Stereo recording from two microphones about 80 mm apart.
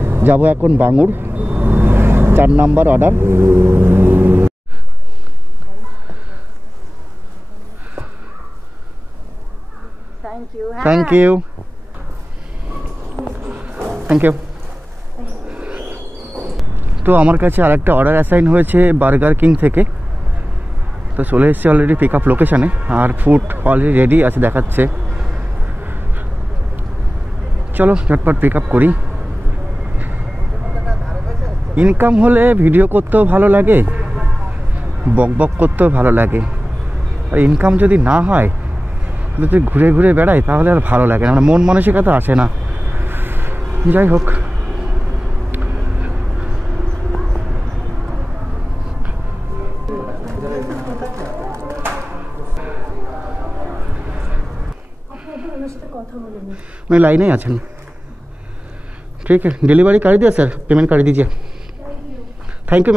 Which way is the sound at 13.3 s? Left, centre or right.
Centre.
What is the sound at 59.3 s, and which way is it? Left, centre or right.
Speech, centre.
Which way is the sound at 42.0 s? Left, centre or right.
Right.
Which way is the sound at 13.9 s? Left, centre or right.
Centre.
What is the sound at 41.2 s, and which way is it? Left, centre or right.
Speech, centre.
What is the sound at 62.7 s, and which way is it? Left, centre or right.
Speech, right.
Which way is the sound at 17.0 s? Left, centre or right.
Right.